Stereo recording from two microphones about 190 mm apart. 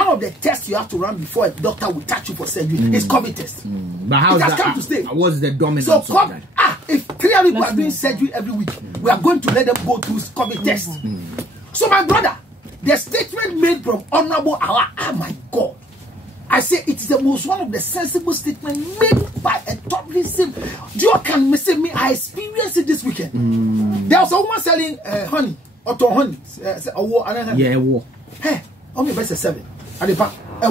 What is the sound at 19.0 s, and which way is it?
Music, 5° left (ahead or behind).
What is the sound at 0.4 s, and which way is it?
Speech, 10° left (ahead or behind).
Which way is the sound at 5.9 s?
10° left (ahead or behind).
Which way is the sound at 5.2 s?
60° right (ahead or behind).